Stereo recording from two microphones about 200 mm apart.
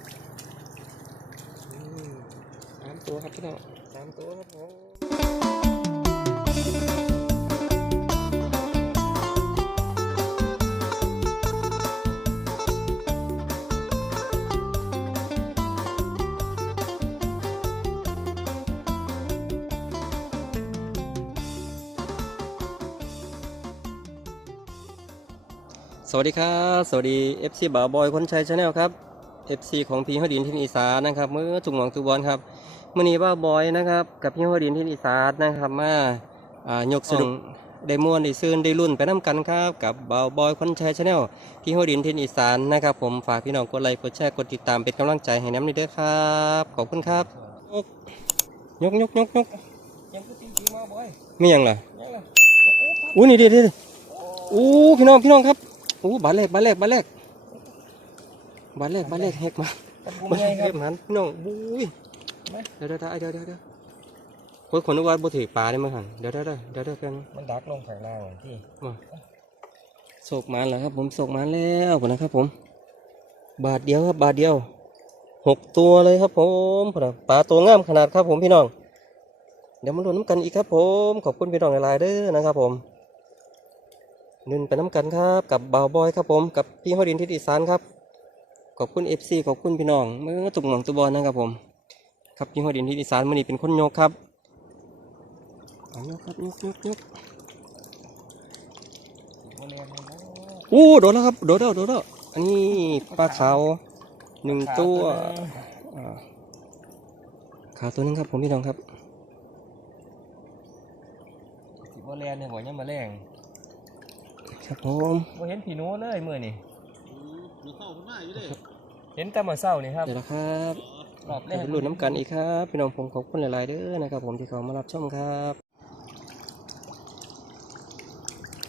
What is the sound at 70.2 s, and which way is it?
Speech, 35° right (ahead or behind).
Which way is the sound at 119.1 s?
10° right (ahead or behind).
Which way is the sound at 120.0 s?
25° right (ahead or behind).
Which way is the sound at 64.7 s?
25° right (ahead or behind).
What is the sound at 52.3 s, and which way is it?
Ding, centre (ahead or behind).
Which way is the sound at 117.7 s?
25° right (ahead or behind).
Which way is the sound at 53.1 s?
25° right (ahead or behind).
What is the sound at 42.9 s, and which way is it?
Speech, 25° right (ahead or behind).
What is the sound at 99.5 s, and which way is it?
Drip, 20° right (ahead or behind).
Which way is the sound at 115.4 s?
15° right (ahead or behind).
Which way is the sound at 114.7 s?
25° right (ahead or behind).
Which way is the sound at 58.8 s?
25° right (ahead or behind).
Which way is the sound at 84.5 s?
25° right (ahead or behind).